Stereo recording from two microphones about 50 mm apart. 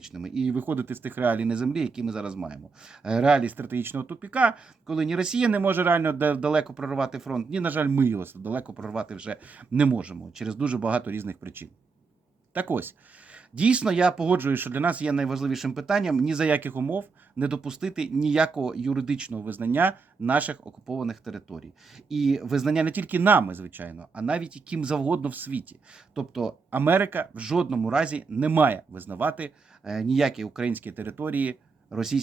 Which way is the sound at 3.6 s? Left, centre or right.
Right.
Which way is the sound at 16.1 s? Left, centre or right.
Centre.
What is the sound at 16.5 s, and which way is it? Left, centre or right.
Speech, right.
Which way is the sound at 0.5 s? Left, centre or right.
Right.